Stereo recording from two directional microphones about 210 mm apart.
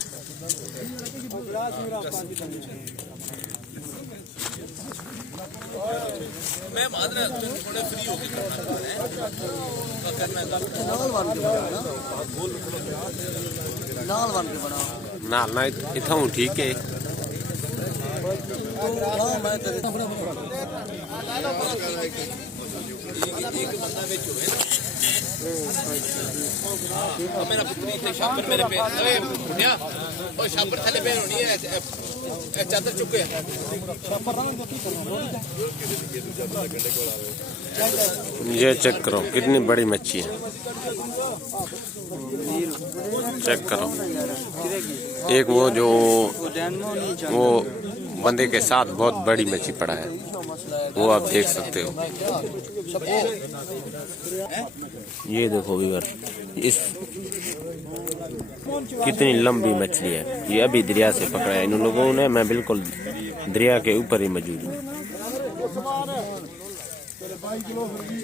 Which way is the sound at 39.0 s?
15° left (ahead or behind).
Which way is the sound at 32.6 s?
55° left (ahead or behind).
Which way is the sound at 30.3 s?
55° left (ahead or behind).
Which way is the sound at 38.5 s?
5° left (ahead or behind).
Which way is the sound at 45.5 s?
Centre (ahead or behind).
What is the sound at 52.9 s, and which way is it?
Speech, 35° left (ahead or behind).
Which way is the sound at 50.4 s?
30° left (ahead or behind).